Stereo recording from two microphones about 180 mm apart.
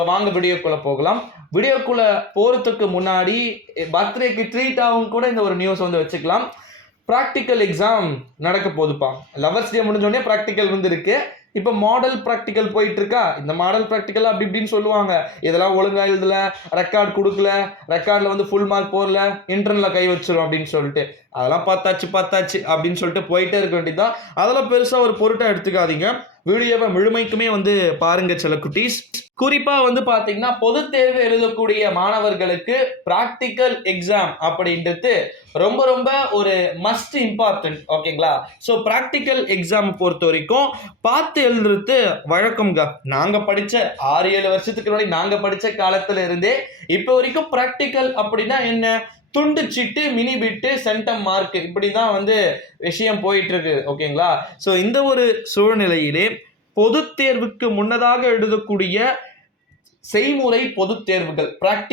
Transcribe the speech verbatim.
வாங்க வீடியோக்குள்ள போகலாம். வீடியோக்குள்ள போறதுக்கு முன்னாடி பர்த்டேக்கு ட்ரீட் ஆகும் கூட இந்த ஒரு நியூஸ் வந்து வச்சுக்கலாம். ப்ராக்டிக்கல் எக்ஸாம் நடக்க போகுதுப்பா. லவர்ஸ் டே முடிஞ்சோடனே ப்ராக்டிக்கல் வந்து இருக்கு. இப்போ மாடல் ப்ராக்டிக்கல் போயிட்டு இருக்கா. இந்த மாடல் ப்ராக்டிக்கல் அப்படி இப்படின்னு சொல்லுவாங்க. இதெல்லாம் ஒழுங்கா எழுதல, ரெக்கார்ட் கொடுக்கல, ரெக்கார்டில் வந்து ஃபுல் மார்க் போடல, இன்டர்னலில் கை வச்சிரும் அப்படின்னு சொல்லிட்டு அதெல்லாம் பார்த்தாச்சு பார்த்தாச்சு அப்படின்னு சொல்லிட்டு போயிட்டே இருக்க வேண்டியதுதான். அதெல்லாம் பெருசாக ஒரு பொருட்டாக எடுத்துக்காதீங்க. வீடியோவை முழுமைக்குமே வந்து பாருங்க சில குட்டீஸ். குறிப்பா வந்து பாத்தீங்கன்னா பொது தேர்வு எழுதக்கூடிய மாணவர்களுக்கு பிராக்டிக்கல் எக்ஸாம் அப்படின்றது ரொம்ப ரொம்ப ஒரு மஸ்ட் இம்பார்ட்டன்ட். ஓகேங்களா? ஸோ பிராக்டிக்கல் எக்ஸாம் பொறுத்த வரைக்கும் பார்த்து எழுதுறது வழக்கம்ங்க. நாங்க படிச்ச ஆறு ஏழு வருஷத்துக்கு முன்னாடி நாங்க படிச்ச காலத்துல இருந்தே இப்போ வரைக்கும் பிராக்டிக்கல் அப்படின்னா என்ன, துண்டு சீட்டு, மினி பிட்டு, சென்டம் மார்க், இப்படி தான் வந்து விஷயம் போயிட்டு இருக்கு. ஓகேங்களா? ஸோ இந்த ஒரு சூழ்நிலையிலே பொது தேர்வுக்கு முன்னதாக எழுதக்கூடிய செய்முறை பொது தேர்வுகள் பிராக்டி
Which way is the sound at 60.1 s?
20° left (ahead or behind).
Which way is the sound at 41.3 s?
15° left (ahead or behind).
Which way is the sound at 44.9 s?
20° left (ahead or behind).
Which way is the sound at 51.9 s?
25° left (ahead or behind).